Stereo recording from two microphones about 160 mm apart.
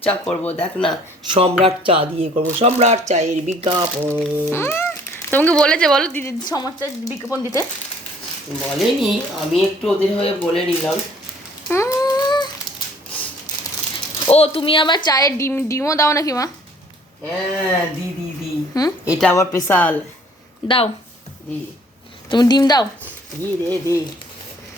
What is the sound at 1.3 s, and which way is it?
Speech, 35° right (ahead or behind).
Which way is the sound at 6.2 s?
25° left (ahead or behind).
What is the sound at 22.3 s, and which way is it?
A woman's voice, 25° left (ahead or behind).